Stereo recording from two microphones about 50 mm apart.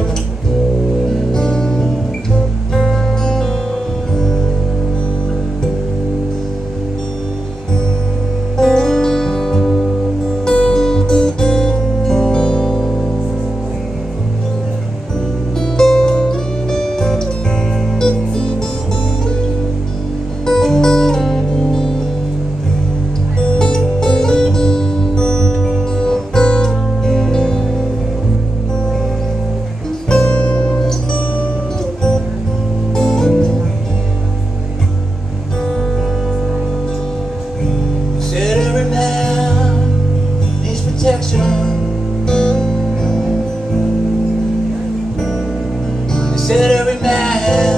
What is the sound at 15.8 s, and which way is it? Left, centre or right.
Music, centre.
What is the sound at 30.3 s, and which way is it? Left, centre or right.
Music, left.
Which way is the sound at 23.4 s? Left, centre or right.
Centre.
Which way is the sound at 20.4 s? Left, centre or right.
Centre.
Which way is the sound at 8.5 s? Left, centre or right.
Centre.